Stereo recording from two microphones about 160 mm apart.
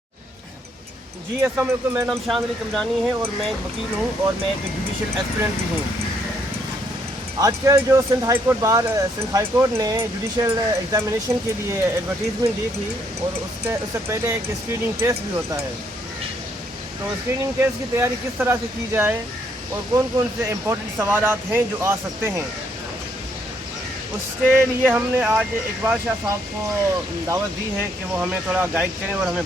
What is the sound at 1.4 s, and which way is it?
Speech, 15° right (ahead or behind).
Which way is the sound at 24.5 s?
10° right (ahead or behind).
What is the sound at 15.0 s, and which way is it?
Speech, 20° right (ahead or behind).